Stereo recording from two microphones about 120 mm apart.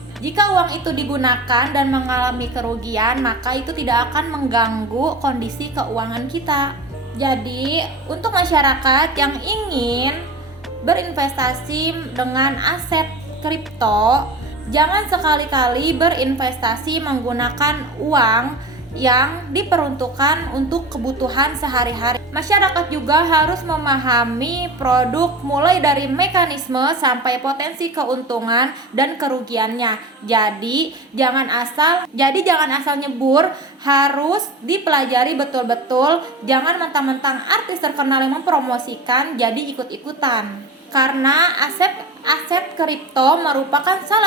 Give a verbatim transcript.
Jika uang itu digunakan dan mengalami kerugian, maka itu tidak akan mengganggu kondisi keuangan kita. Jadi, untuk masyarakat yang ingin berinvestasi dengan aset kripto, jangan sekali-kali berinvestasi menggunakan uang yang diperuntukkan untuk kebutuhan sehari-hari. Masyarakat juga harus memahami produk mulai dari mekanisme sampai potensi keuntungan dan kerugiannya. Jadi jangan asal jadi jangan asal nyebur, harus dipelajari betul-betul. Jangan mentang-mentang artis terkenal yang mempromosikan jadi ikut-ikutan. Karena aset aset kripto merupakan salah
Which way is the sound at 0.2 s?
30° right (ahead or behind).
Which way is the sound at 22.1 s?
30° right (ahead or behind).